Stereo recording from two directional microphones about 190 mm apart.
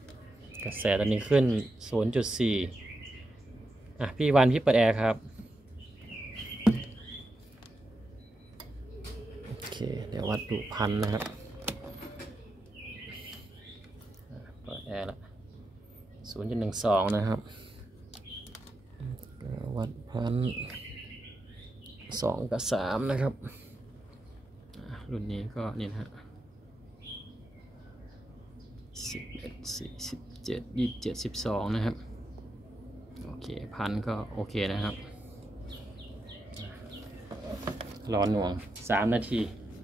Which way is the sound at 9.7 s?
25° right (ahead or behind).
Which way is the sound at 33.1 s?
Centre (ahead or behind).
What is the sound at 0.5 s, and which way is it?
Speech, 10° right (ahead or behind).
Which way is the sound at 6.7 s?
5° right (ahead or behind).